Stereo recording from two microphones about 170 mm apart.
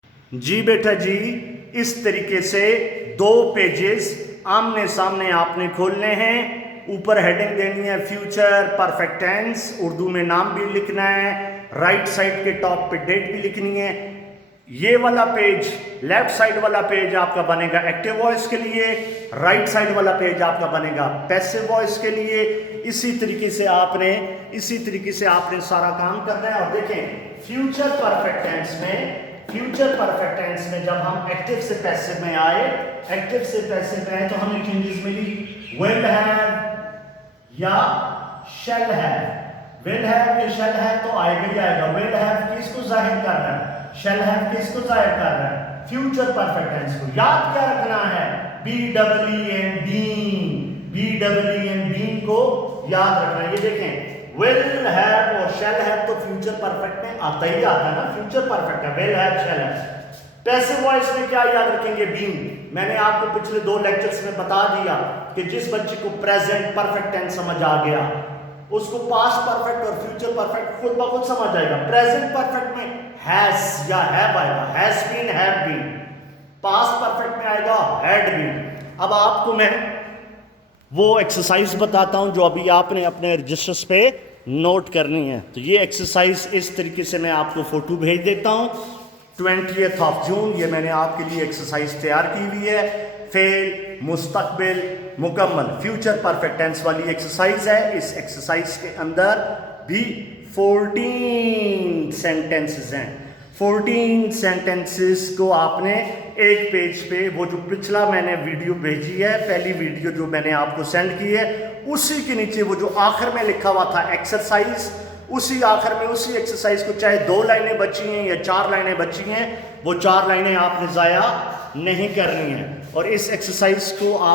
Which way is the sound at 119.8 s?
35° left (ahead or behind).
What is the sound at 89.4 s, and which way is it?
A man's voice, 25° left (ahead or behind).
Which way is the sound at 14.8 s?
10° left (ahead or behind).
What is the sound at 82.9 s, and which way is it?
A man's voice, 35° left (ahead or behind).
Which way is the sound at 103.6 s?
20° left (ahead or behind).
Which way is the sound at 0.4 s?
20° left (ahead or behind).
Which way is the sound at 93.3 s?
15° left (ahead or behind).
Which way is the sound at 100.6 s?
20° left (ahead or behind).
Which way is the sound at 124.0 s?
65° left (ahead or behind).